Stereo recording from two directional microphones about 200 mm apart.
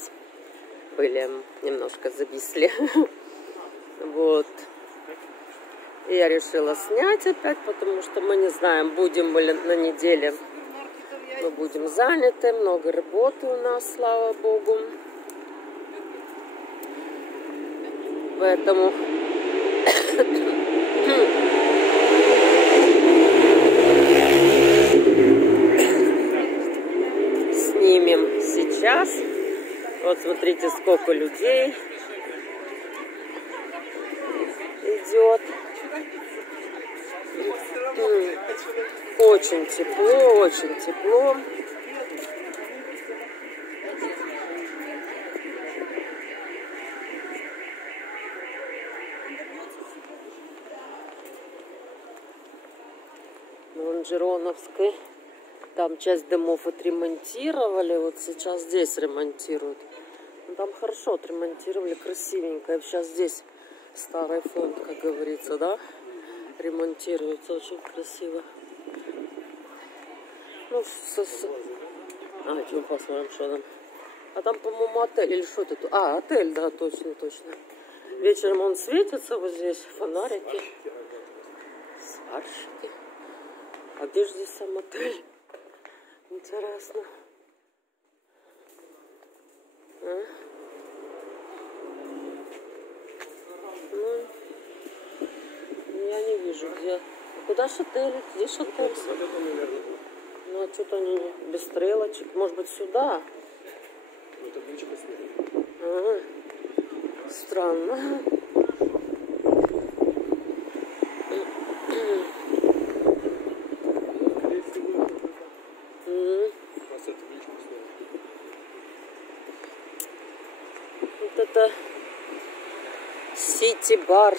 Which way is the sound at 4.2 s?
15° left (ahead or behind).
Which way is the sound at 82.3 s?
10° left (ahead or behind).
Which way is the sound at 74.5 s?
25° left (ahead or behind).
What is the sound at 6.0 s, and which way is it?
Speech, 15° left (ahead or behind).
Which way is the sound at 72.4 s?
35° left (ahead or behind).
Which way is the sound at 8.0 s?
25° left (ahead or behind).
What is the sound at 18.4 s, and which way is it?
Speech, 20° left (ahead or behind).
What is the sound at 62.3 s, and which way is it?
Speech, 10° left (ahead or behind).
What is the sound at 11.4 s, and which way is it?
Speech, 20° left (ahead or behind).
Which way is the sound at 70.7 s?
20° left (ahead or behind).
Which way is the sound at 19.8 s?
20° left (ahead or behind).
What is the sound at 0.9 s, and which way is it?
Speech, 15° left (ahead or behind).